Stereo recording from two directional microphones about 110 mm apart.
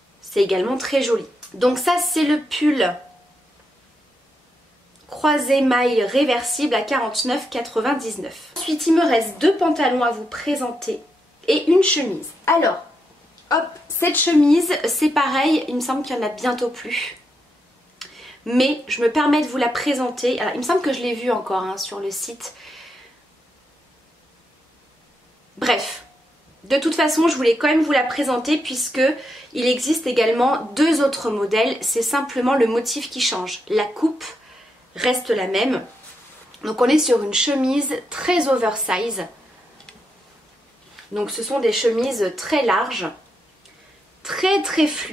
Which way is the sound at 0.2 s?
Centre (ahead or behind).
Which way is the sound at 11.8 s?
15° left (ahead or behind).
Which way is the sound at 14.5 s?
Centre (ahead or behind).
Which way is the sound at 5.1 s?
Centre (ahead or behind).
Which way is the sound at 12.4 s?
25° left (ahead or behind).